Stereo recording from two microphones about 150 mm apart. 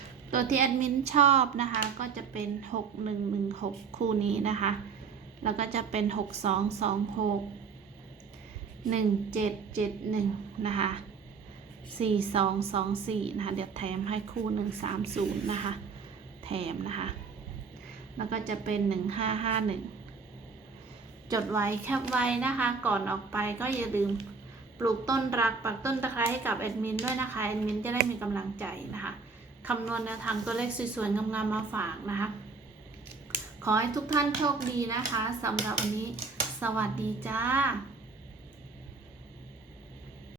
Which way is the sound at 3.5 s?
50° right (ahead or behind).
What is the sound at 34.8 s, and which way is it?
A woman's voice, 20° right (ahead or behind).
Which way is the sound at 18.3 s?
55° right (ahead or behind).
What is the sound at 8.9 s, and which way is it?
A woman's voice, 55° right (ahead or behind).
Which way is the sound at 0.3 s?
60° right (ahead or behind).